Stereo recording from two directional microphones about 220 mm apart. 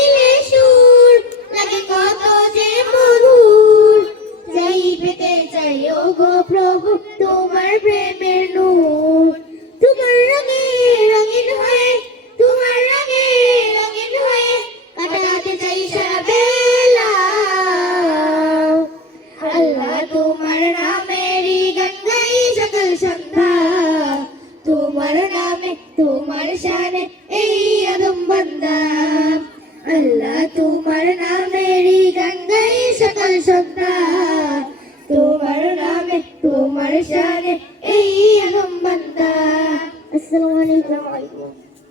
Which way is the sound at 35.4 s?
25° right (ahead or behind).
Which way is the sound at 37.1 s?
15° left (ahead or behind).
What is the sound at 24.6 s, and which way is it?
Child singing, 20° right (ahead or behind).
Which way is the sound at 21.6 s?
15° left (ahead or behind).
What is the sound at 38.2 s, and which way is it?
Child singing, 30° left (ahead or behind).